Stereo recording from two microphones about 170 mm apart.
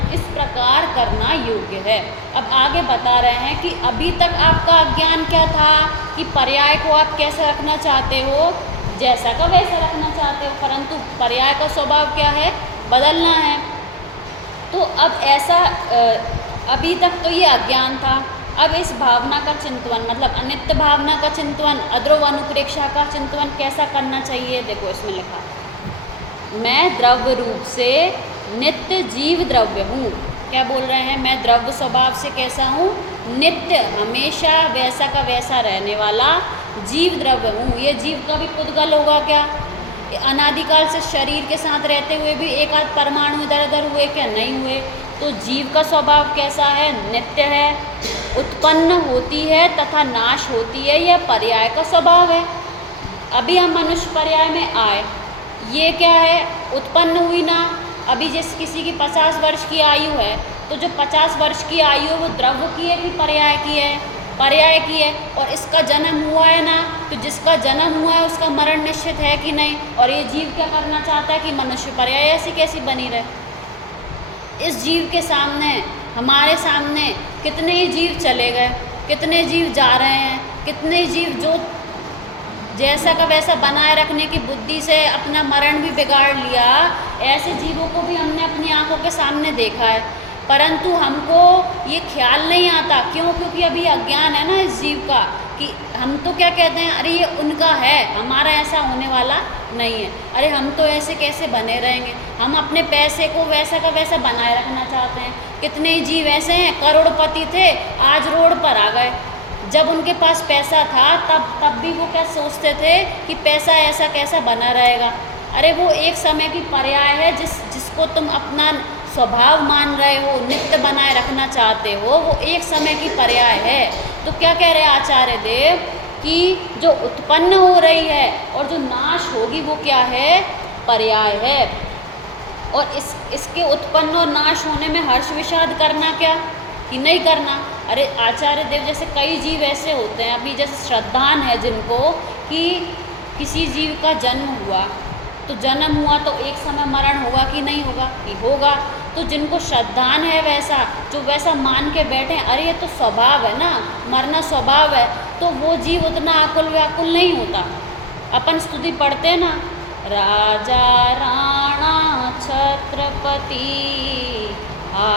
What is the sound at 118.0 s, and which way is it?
A woman's voice, 45° left (ahead or behind).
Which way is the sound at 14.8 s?
35° left (ahead or behind).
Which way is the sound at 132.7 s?
30° left (ahead or behind).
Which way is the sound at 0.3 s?
40° left (ahead or behind).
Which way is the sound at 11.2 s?
35° left (ahead or behind).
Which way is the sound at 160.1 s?
40° left (ahead or behind).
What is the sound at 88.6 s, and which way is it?
A woman's voice, 40° left (ahead or behind).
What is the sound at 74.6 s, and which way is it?
A woman's voice, 40° left (ahead or behind).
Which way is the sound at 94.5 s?
40° left (ahead or behind).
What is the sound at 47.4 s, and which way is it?
A woman's voice, 35° left (ahead or behind).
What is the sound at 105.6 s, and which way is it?
A woman's voice, 45° left (ahead or behind).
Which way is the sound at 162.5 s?
30° left (ahead or behind).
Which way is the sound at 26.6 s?
30° left (ahead or behind).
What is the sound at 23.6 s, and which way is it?
A woman's voice, 35° left (ahead or behind).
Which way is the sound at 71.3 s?
40° left (ahead or behind).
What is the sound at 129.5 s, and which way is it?
A woman's voice, 35° left (ahead or behind).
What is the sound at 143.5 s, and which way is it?
A woman's voice, 40° left (ahead or behind).